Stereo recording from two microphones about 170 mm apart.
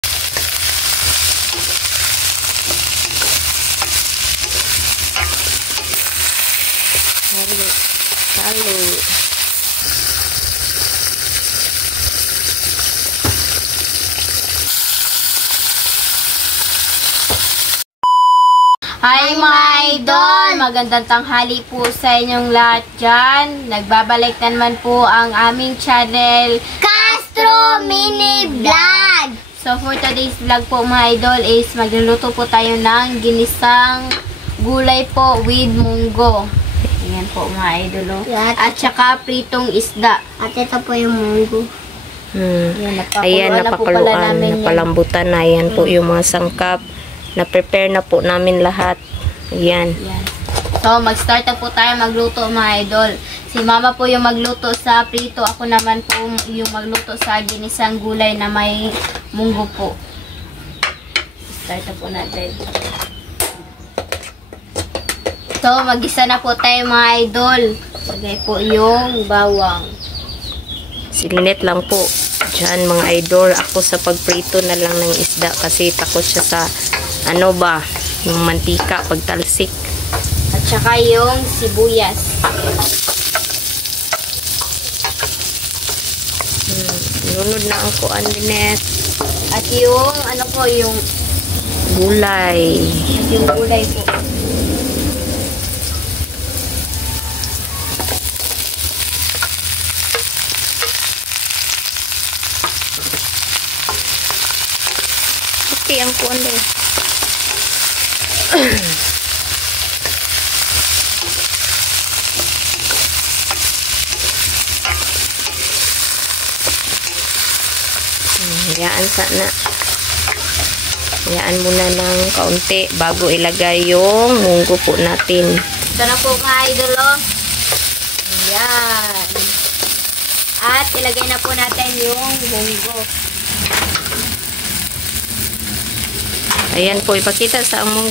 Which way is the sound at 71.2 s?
5° right (ahead or behind).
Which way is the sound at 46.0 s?
Centre (ahead or behind).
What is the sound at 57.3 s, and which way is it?
A woman's voice, centre (ahead or behind).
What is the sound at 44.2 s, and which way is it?
Speech, 20° left (ahead or behind).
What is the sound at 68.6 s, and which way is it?
A woman's voice, 5° right (ahead or behind).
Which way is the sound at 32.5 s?
5° left (ahead or behind).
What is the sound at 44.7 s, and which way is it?
Speech, centre (ahead or behind).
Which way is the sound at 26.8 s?
5° right (ahead or behind).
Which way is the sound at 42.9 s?
5° right (ahead or behind).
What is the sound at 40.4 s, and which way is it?
Speech, 20° right (ahead or behind).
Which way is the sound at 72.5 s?
5° right (ahead or behind).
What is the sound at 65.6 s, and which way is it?
A woman's voice, 5° left (ahead or behind).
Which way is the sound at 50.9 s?
Centre (ahead or behind).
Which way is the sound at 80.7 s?
Centre (ahead or behind).